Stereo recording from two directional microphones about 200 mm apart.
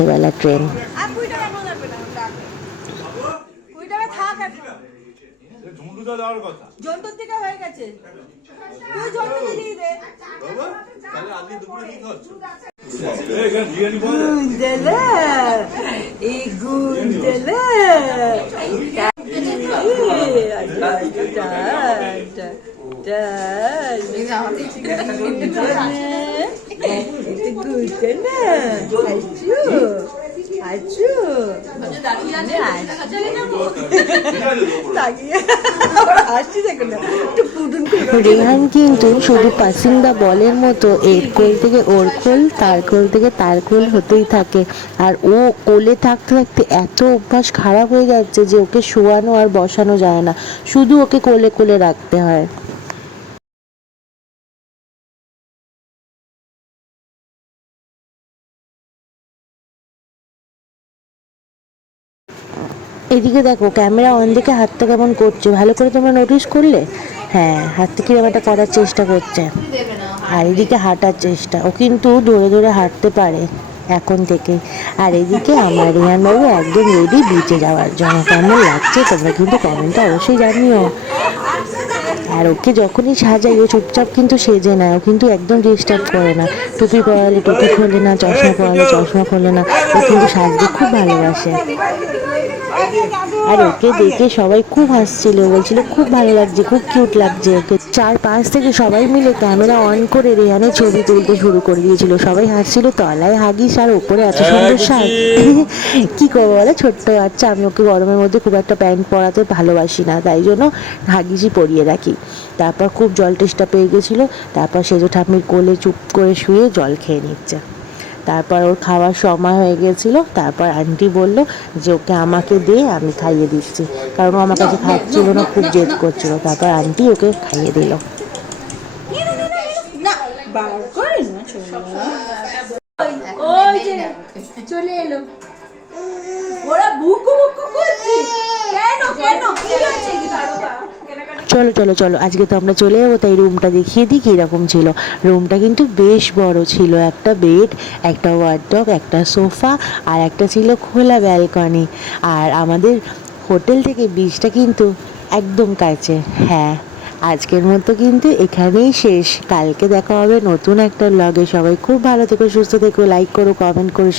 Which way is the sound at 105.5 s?
40° left (ahead or behind).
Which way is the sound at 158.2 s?
40° left (ahead or behind).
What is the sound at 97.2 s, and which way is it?
A woman's voice, 40° left (ahead or behind).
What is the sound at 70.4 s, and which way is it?
Speech, 35° left (ahead or behind).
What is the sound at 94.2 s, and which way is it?
A woman's voice, 35° left (ahead or behind).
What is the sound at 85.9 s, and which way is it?
Speech, centre (ahead or behind).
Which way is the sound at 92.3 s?
Centre (ahead or behind).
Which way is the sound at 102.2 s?
50° left (ahead or behind).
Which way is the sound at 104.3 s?
Centre (ahead or behind).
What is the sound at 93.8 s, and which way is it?
Speech, centre (ahead or behind).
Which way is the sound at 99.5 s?
50° left (ahead or behind).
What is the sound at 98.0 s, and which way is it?
A woman's voice, 55° left (ahead or behind).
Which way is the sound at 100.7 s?
Centre (ahead or behind).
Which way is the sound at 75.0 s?
40° left (ahead or behind).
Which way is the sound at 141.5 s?
50° left (ahead or behind).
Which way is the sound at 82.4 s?
40° left (ahead or behind).